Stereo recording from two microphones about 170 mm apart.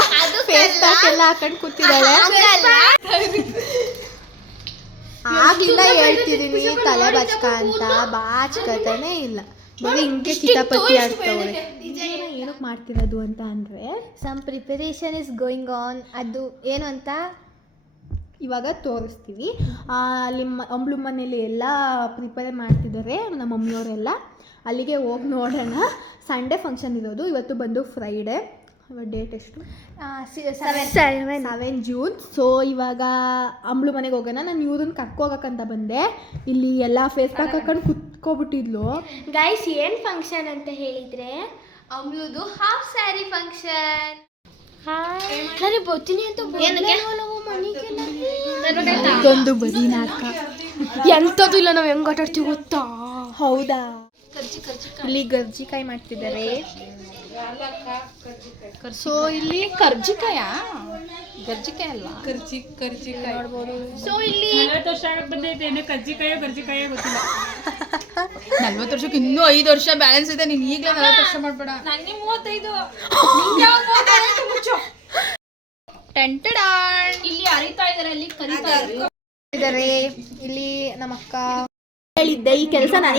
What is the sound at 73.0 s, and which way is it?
Speech, 25° left (ahead or behind).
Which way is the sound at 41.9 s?
20° left (ahead or behind).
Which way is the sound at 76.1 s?
10° right (ahead or behind).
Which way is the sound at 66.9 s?
15° left (ahead or behind).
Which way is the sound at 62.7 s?
65° left (ahead or behind).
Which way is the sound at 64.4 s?
35° right (ahead or behind).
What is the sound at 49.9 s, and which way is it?
A woman's voice, 25° left (ahead or behind).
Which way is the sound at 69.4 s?
10° left (ahead or behind).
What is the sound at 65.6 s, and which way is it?
A woman's voice, 55° right (ahead or behind).